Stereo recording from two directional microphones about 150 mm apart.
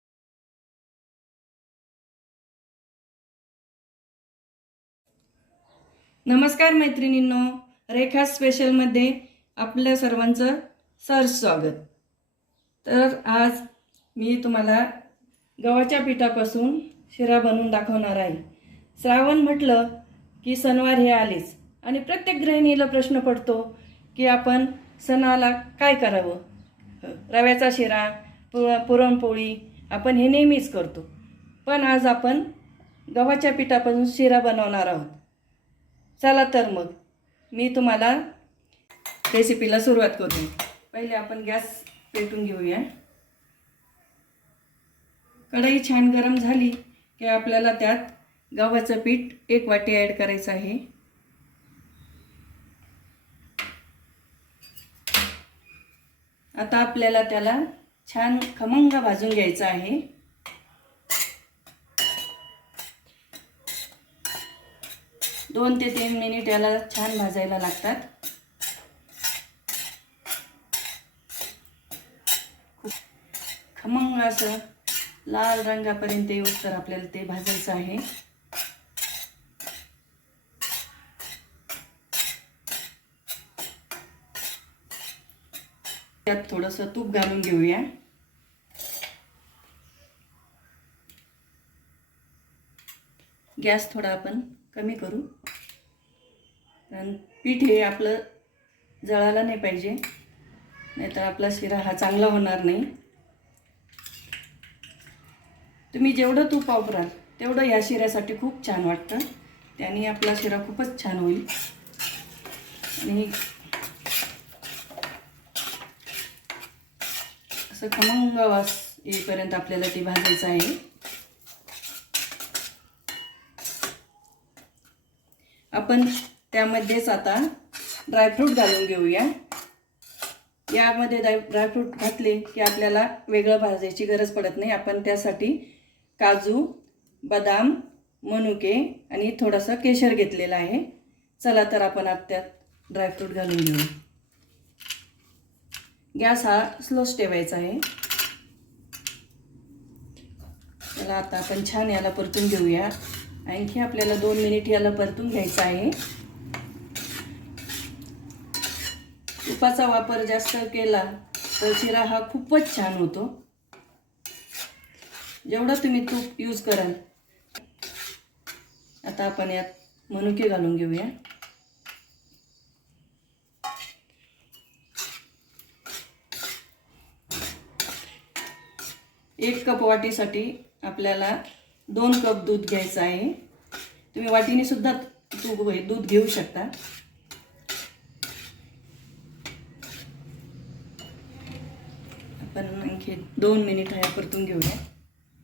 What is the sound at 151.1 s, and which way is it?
Dishes, 90° left.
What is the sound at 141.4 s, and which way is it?
A woman's voice, 85° left.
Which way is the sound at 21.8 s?
35° left (ahead or behind).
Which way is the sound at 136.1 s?
80° left.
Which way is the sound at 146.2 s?
85° left.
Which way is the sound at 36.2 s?
25° left (ahead or behind).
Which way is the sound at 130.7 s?
90° left.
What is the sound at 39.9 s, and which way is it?
Speech, 90° left.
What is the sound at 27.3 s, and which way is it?
A woman's voice, 10° left (ahead or behind).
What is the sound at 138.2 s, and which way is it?
Dishes, 85° left.